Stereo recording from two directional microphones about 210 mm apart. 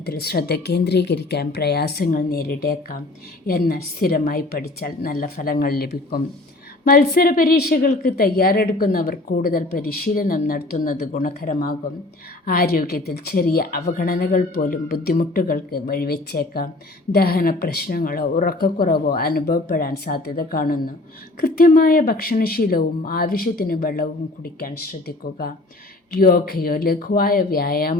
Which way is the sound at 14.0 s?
40° left (ahead or behind).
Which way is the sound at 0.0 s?
50° left (ahead or behind).